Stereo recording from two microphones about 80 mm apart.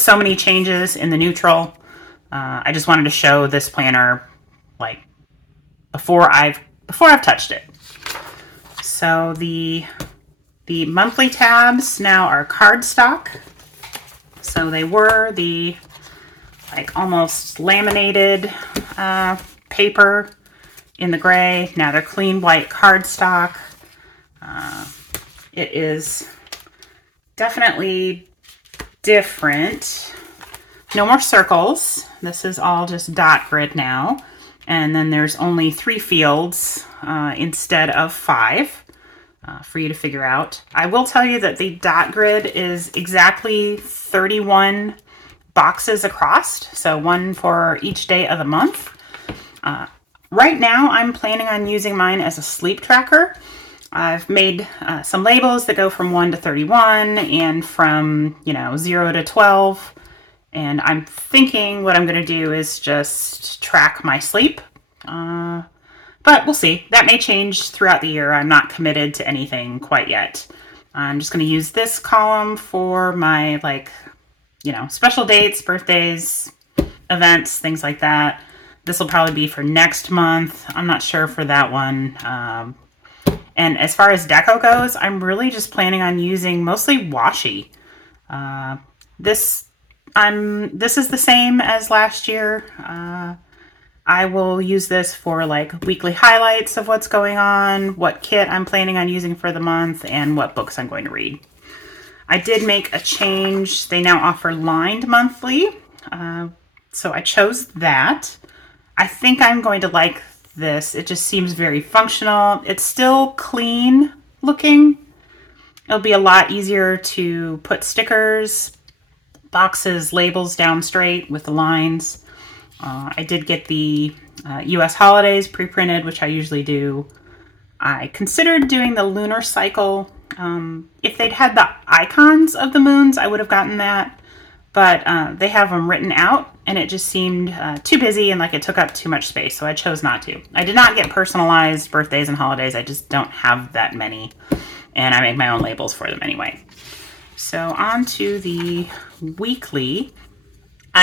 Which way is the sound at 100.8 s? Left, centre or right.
Left.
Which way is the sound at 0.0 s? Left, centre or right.
Left.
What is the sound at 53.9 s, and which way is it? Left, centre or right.
Speech, left.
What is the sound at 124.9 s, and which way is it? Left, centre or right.
A woman's voice, left.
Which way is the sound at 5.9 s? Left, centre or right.
Left.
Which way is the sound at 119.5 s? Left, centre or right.
Left.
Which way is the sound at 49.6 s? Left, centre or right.
Left.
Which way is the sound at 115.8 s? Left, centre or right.
Left.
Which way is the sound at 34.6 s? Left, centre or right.
Left.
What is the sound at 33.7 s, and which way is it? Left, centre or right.
Speech, left.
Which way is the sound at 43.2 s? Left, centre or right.
Left.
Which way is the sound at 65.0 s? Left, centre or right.
Left.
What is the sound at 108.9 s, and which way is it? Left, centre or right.
A woman's voice, left.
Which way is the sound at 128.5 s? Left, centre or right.
Left.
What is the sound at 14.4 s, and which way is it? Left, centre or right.
Speech, left.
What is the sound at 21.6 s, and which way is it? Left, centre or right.
Speech, left.